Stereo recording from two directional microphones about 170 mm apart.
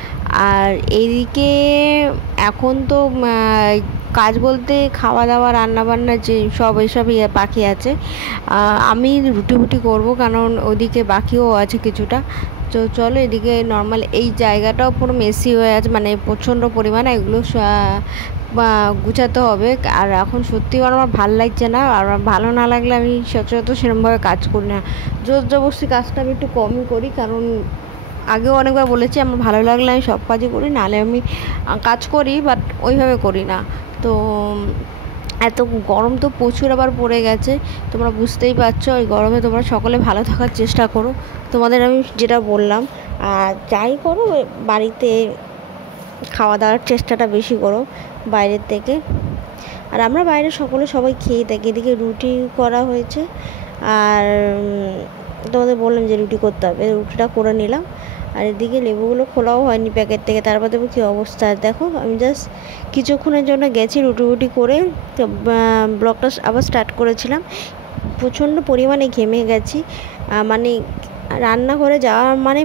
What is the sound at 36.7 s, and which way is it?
A woman's voice, 55° right (ahead or behind).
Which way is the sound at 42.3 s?
50° right (ahead or behind).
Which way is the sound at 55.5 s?
45° right (ahead or behind).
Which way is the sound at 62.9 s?
50° right (ahead or behind).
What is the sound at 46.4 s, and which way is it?
A woman's voice, 55° right (ahead or behind).